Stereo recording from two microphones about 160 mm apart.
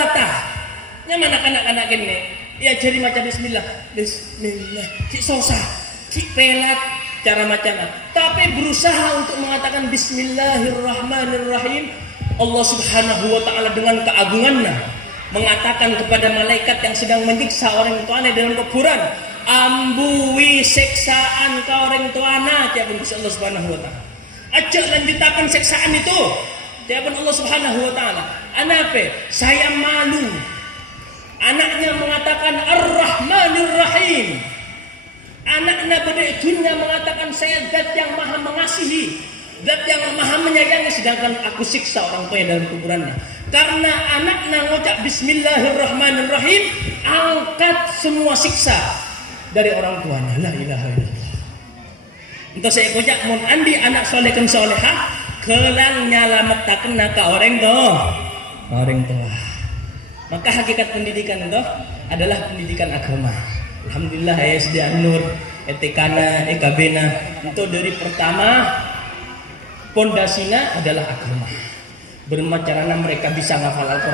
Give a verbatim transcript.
Nya mana anak-anak gini ya cari macam bismillah bismillah cik susah cik pelat cara macamnya tapi berusaha untuk mengatakan bismillahirrahmanirrahim. Allah subhanahu wa ta'ala dengan keagungannya mengatakan kepada malaikat yang sedang menyiksa orang tuanya dalam kuburan, ambui seksaan ke orang tuanya tiapun Allah subhanahu wa ta'ala ajak lanjutakan seksaan itu tiapun Allah subhanahu wa ta'ala. Anape saya malu anaknya mengatakan ar-rahmanir-rahim, anaknya berdunia mengatakan saya zat yang maha mengasihi, zat yang maha menyayangi, sedangkan aku siksa orang tua dalam kuburannya. Karena anaknya ngucap bismillahirrahmanirrahim, angkat semua siksa dari orang tuanya. La ilaha illallah. Untuk saya ngucap mun andi anak soleh kan solehah kelang nyalamettakeun ka orang tua orang tua. Maka hakikat pendidikan itu adalah pendidikan agama. Alhamdulillah ya S D An-Nur, E T K-na, E K B-na itu dari pertama pondasinya adalah agama. Bagaimana caranya mereka bisa ngafal Al-Quran.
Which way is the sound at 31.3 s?
50° right (ahead or behind).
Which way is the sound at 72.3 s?
50° right (ahead or behind).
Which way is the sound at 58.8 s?
55° right (ahead or behind).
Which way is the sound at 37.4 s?
50° right (ahead or behind).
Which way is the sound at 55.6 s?
55° right (ahead or behind).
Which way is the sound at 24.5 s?
55° right (ahead or behind).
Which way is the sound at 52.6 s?
50° right (ahead or behind).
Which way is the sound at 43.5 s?
50° right (ahead or behind).